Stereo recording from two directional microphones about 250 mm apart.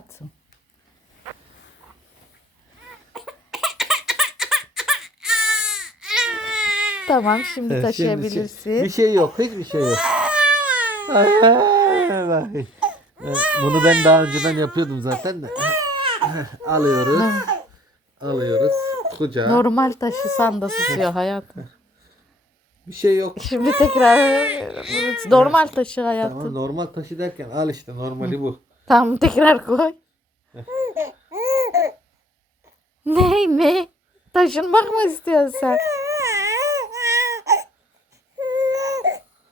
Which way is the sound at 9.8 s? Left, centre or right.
Centre.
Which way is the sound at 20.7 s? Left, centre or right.
Centre.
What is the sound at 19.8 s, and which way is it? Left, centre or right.
Speech, centre.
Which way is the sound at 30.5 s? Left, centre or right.
Centre.